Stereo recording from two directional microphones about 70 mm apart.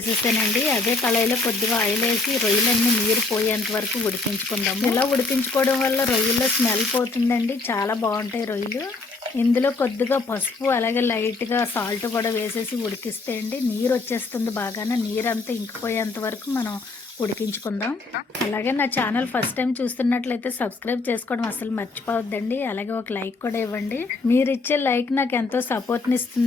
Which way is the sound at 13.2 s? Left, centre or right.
Left.